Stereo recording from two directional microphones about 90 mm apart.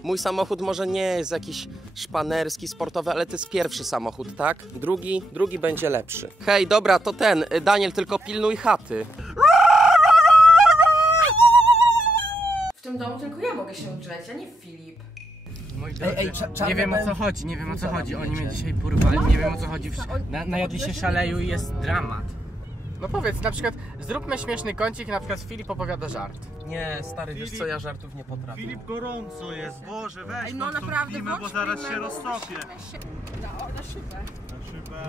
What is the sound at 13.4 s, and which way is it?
Speech, centre (ahead or behind).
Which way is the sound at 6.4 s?
5° right (ahead or behind).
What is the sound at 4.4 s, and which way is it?
Speech, 20° right (ahead or behind).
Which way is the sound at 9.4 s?
5° right (ahead or behind).